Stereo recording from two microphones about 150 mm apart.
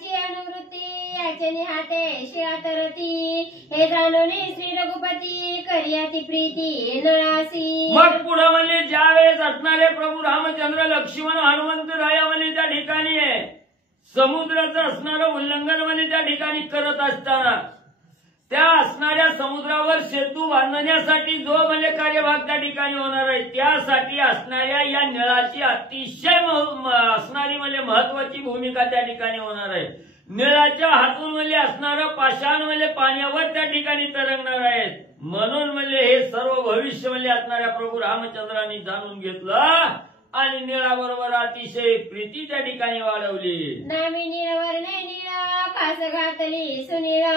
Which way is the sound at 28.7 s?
5° right (ahead or behind).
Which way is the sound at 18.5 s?
10° right (ahead or behind).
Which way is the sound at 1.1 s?
20° left (ahead or behind).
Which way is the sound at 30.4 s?
10° right (ahead or behind).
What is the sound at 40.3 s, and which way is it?
Speech, 10° right (ahead or behind).